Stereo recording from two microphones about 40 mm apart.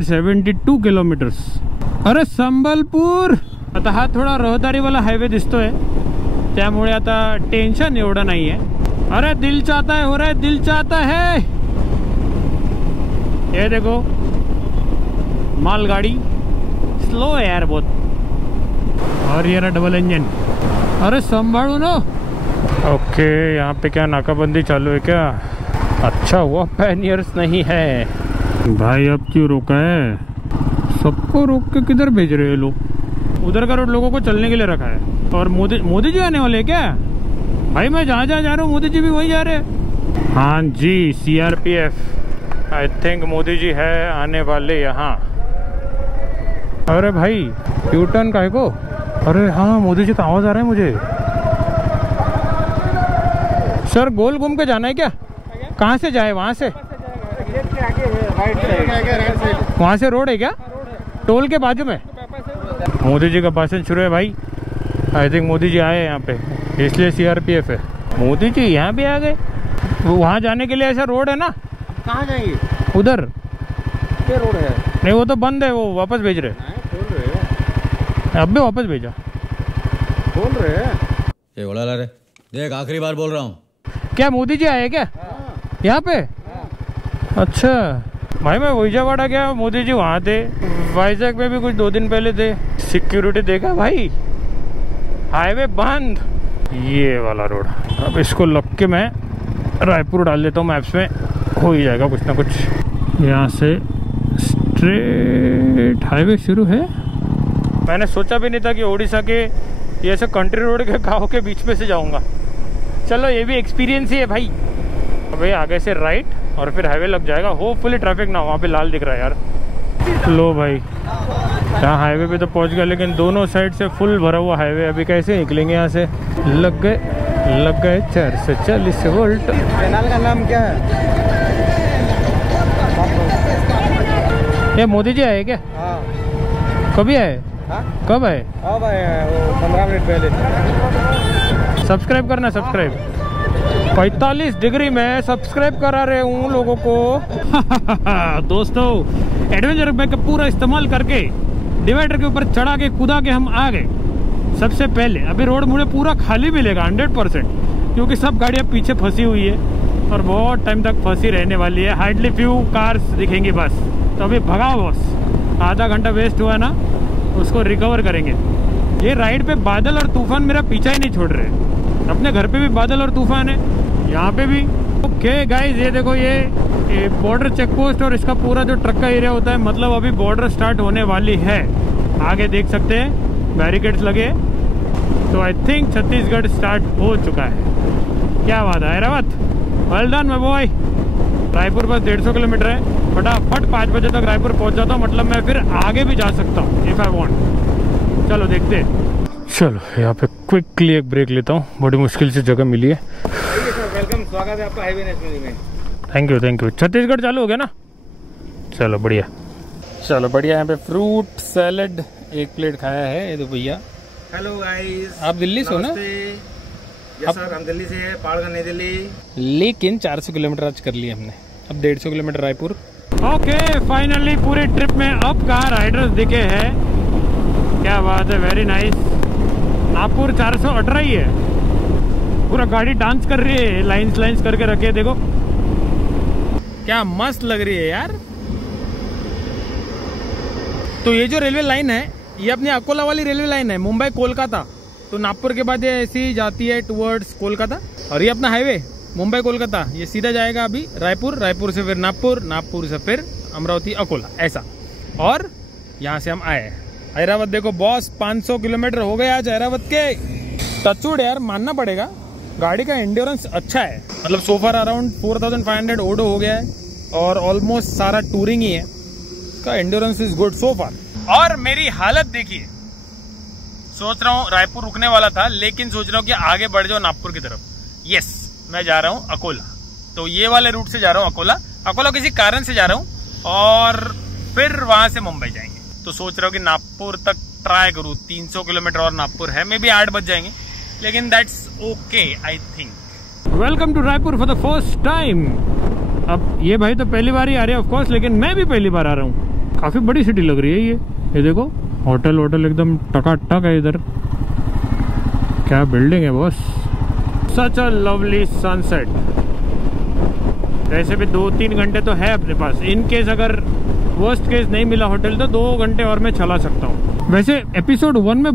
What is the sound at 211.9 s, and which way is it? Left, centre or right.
Speech, right.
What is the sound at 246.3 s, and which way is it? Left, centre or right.
Speech, centre.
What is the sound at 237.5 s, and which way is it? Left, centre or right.
Speech, centre.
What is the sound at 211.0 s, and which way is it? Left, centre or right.
Speech, right.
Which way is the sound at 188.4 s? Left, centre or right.
Centre.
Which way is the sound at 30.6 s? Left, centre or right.
Right.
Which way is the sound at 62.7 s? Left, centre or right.
Centre.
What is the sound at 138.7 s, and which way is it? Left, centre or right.
Speech, centre.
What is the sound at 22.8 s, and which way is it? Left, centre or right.
Speech, centre.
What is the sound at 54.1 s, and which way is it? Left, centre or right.
Speech, right.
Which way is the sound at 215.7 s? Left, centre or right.
Centre.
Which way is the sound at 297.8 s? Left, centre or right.
Centre.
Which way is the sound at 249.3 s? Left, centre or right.
Centre.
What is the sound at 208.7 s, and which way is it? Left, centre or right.
Speech, centre.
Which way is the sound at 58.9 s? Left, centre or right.
Centre.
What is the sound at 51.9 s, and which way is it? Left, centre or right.
Vehicle, right.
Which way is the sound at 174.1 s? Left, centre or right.
Centre.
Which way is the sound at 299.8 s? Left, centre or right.
Centre.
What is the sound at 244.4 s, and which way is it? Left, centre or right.
Speech, left.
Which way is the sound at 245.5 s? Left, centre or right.
Left.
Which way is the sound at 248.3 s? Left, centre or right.
Left.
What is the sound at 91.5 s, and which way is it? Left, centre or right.
Speech, centre.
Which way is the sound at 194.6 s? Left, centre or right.
Centre.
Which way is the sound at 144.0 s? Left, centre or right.
Centre.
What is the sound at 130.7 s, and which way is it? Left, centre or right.
Vehicle, centre.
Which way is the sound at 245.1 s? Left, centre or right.
Left.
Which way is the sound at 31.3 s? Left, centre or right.
Right.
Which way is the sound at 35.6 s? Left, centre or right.
Centre.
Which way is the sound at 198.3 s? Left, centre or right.
Centre.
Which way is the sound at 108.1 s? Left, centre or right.
Right.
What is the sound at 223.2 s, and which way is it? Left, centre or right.
Speech, centre.